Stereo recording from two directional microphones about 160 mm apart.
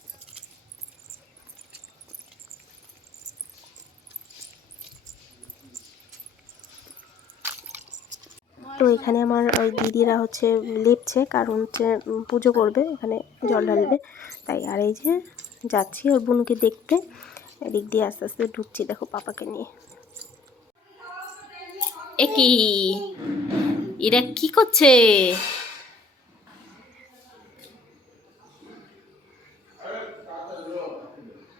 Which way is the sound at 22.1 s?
5° left (ahead or behind).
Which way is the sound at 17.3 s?
15° left (ahead or behind).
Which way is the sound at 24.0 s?
5° left (ahead or behind).